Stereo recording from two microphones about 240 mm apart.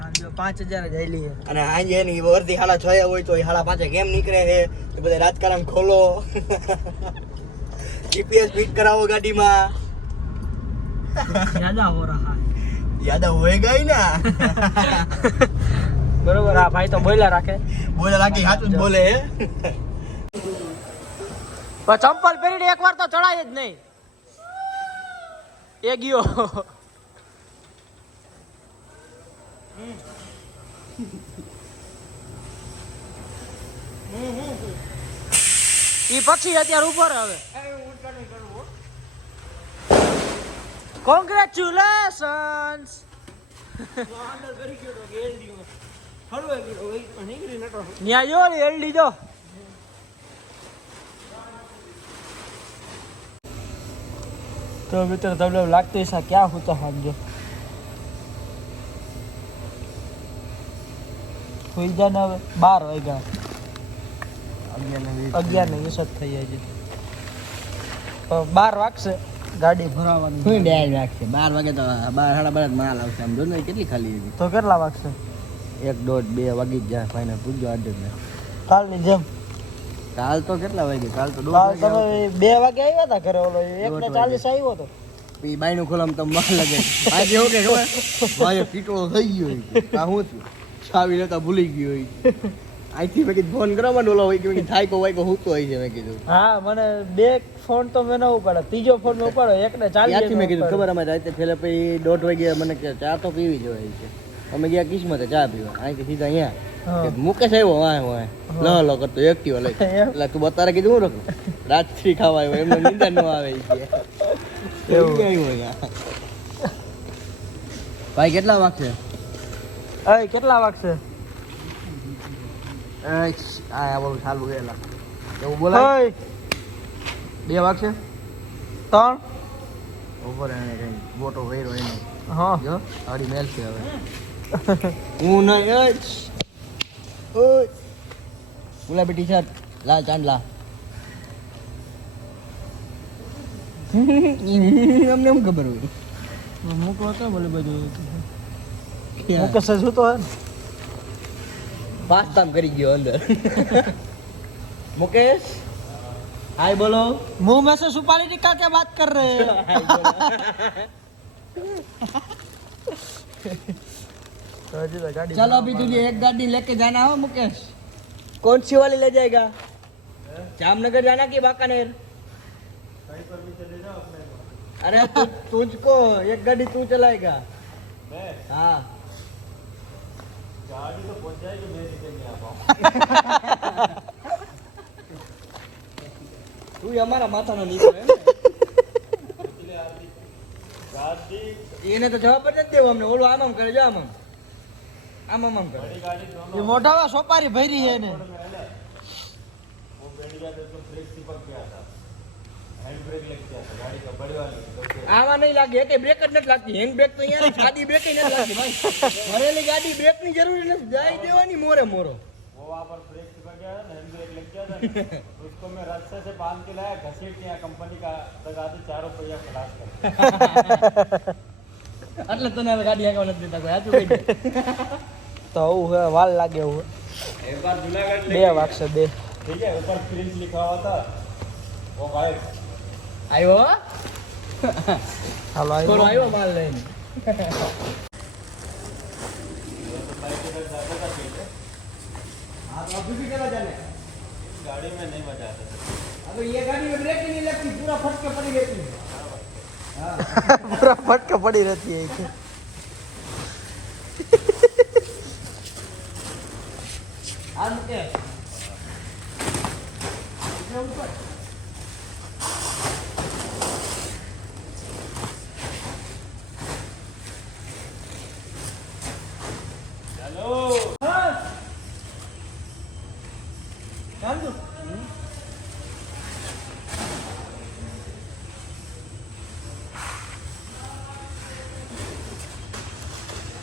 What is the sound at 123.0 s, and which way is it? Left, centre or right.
Speech, centre.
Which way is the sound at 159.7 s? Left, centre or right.
Centre.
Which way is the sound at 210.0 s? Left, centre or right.
Left.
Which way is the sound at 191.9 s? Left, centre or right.
Left.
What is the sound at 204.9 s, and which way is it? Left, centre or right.
A man's voice, left.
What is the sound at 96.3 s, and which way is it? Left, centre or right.
Speech, left.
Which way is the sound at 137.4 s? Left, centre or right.
Right.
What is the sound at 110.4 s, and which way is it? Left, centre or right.
Speech, centre.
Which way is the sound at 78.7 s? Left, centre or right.
Left.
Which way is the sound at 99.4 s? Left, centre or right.
Centre.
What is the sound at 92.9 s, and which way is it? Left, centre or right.
Speech, centre.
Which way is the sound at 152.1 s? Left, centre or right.
Left.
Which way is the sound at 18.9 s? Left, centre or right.
Right.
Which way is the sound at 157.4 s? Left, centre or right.
Right.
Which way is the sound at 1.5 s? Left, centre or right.
Right.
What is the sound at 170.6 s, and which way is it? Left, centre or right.
Speech, left.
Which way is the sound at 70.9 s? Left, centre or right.
Right.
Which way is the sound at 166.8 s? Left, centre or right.
Right.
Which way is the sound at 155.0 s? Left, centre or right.
Left.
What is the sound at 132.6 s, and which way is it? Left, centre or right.
Speech, centre.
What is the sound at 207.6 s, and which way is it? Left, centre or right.
A man's voice, left.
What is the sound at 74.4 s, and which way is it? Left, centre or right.
Speech, centre.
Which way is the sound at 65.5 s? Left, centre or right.
Left.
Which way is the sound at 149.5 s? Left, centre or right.
Centre.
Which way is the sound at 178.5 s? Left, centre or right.
Left.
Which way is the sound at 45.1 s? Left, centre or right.
Centre.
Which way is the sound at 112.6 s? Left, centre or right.
Centre.